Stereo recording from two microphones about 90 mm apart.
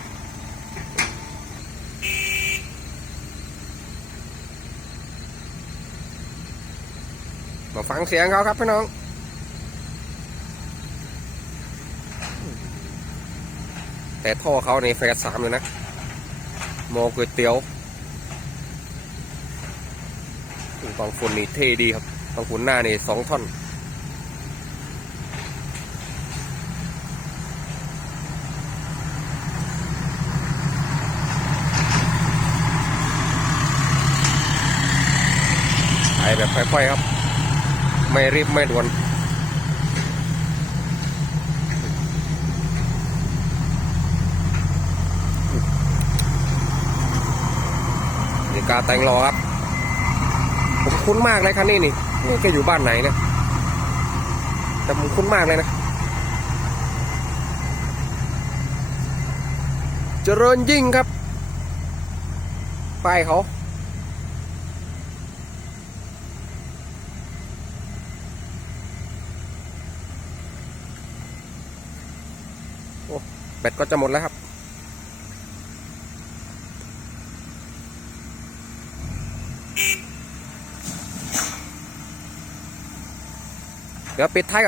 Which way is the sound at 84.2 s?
20° right (ahead or behind).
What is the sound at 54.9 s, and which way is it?
Speech, 30° right (ahead or behind).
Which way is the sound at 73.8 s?
20° right (ahead or behind).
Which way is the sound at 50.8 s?
30° right (ahead or behind).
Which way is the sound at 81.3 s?
Centre (ahead or behind).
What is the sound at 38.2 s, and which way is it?
Speech, 15° right (ahead or behind).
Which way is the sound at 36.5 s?
15° right (ahead or behind).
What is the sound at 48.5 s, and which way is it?
Speech, 25° right (ahead or behind).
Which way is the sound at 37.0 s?
Centre (ahead or behind).